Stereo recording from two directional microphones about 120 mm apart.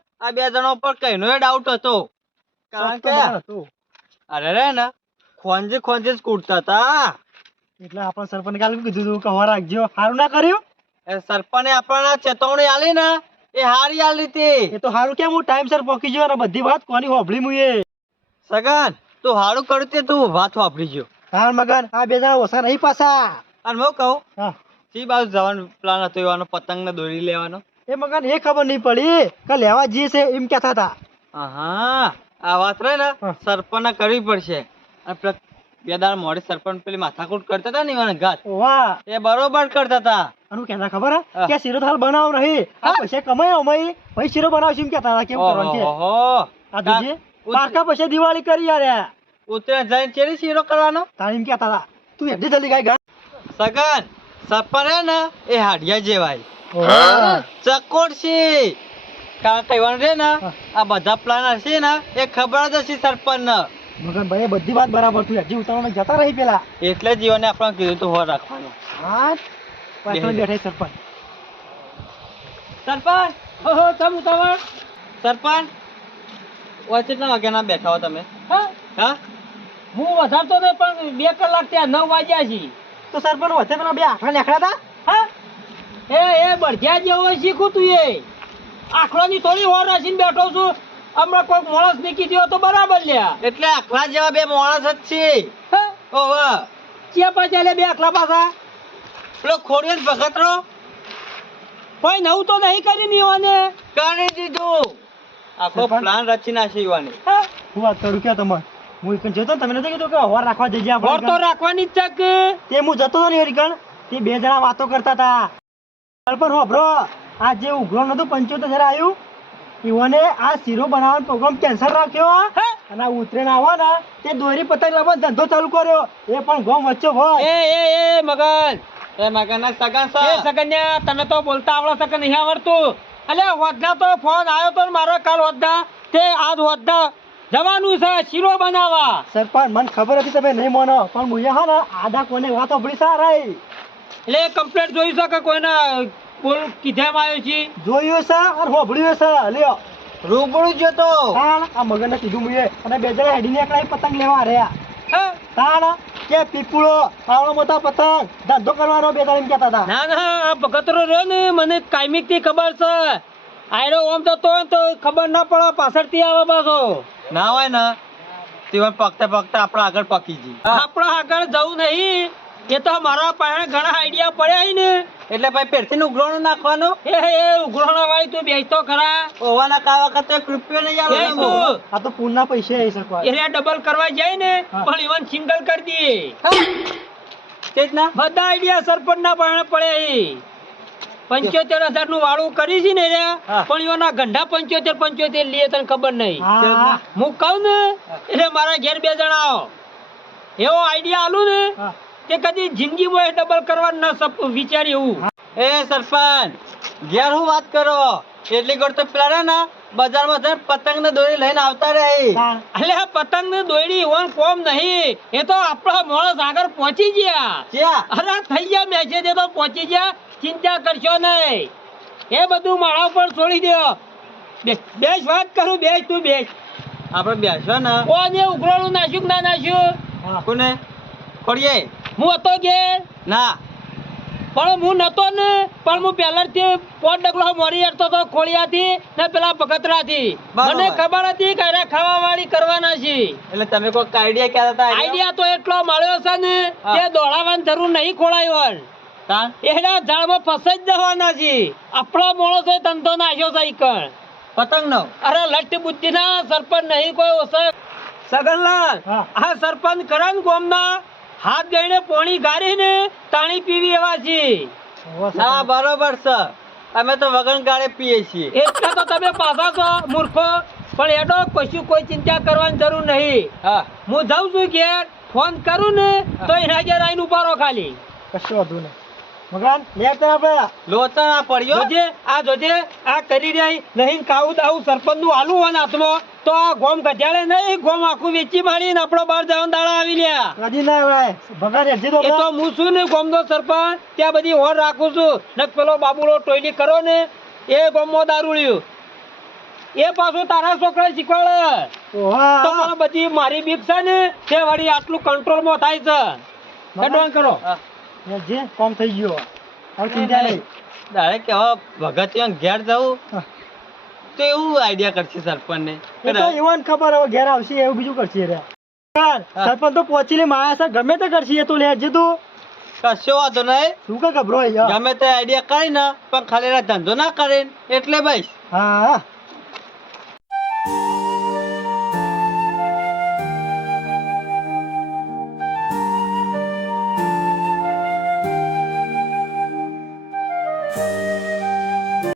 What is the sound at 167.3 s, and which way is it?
A man's voice, 10° right (ahead or behind).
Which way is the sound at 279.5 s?
40° left (ahead or behind).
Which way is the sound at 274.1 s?
20° left (ahead or behind).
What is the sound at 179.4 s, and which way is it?
A man's voice, 25° right (ahead or behind).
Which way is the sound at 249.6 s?
15° left (ahead or behind).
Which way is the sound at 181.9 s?
25° left (ahead or behind).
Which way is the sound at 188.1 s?
20° left (ahead or behind).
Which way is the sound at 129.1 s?
40° right (ahead or behind).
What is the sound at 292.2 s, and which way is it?
A man's voice, centre (ahead or behind).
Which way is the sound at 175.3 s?
15° right (ahead or behind).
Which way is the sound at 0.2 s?
20° right (ahead or behind).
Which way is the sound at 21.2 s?
30° left (ahead or behind).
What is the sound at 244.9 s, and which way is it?
Speech, 5° left (ahead or behind).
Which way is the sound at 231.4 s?
15° right (ahead or behind).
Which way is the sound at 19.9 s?
20° right (ahead or behind).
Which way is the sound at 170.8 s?
10° left (ahead or behind).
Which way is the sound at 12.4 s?
10° right (ahead or behind).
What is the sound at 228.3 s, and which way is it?
Speech, 5° right (ahead or behind).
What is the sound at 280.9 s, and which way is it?
Speech, 15° right (ahead or behind).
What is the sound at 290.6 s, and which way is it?
Speech, 30° left (ahead or behind).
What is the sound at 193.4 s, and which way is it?
A man's voice, 20° right (ahead or behind).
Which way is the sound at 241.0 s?
5° right (ahead or behind).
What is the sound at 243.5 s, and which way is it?
Speech, 20° right (ahead or behind).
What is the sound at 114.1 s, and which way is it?
Speech, 25° left (ahead or behind).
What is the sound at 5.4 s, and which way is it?
Speech, 20° right (ahead or behind).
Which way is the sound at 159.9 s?
Centre (ahead or behind).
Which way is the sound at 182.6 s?
30° left (ahead or behind).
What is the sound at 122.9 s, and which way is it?
Speech, 30° left (ahead or behind).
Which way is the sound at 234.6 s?
10° left (ahead or behind).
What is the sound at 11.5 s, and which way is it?
Speech, 25° right (ahead or behind).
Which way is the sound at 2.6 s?
25° right (ahead or behind).